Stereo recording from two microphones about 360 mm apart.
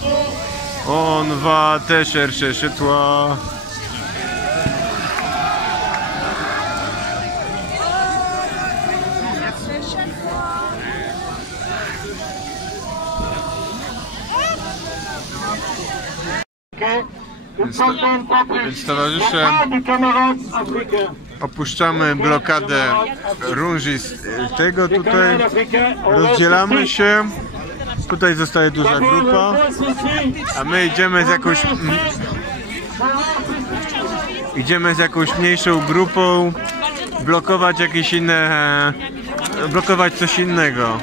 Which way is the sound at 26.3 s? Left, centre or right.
Centre.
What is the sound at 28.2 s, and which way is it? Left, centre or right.
Speech, centre.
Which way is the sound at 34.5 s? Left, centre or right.
Centre.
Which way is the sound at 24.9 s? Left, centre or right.
Left.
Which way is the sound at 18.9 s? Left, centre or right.
Centre.